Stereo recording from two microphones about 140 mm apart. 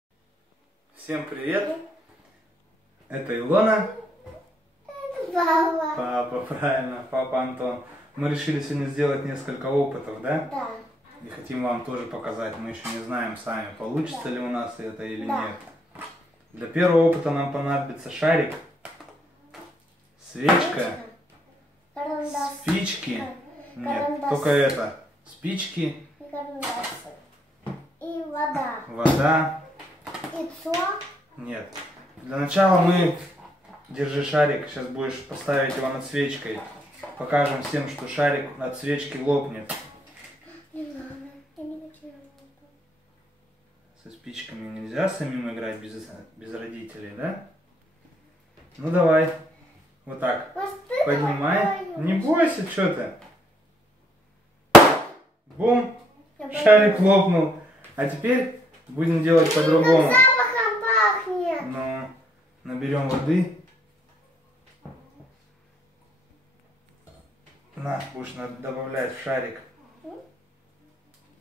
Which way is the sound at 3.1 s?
10° right (ahead or behind).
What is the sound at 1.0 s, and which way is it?
Speech, 10° right (ahead or behind).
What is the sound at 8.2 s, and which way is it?
Speech, 5° right (ahead or behind).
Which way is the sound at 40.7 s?
10° left (ahead or behind).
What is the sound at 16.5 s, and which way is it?
Speech, 5° right (ahead or behind).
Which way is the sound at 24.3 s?
5° right (ahead or behind).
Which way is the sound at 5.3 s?
5° left (ahead or behind).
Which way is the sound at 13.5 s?
15° right (ahead or behind).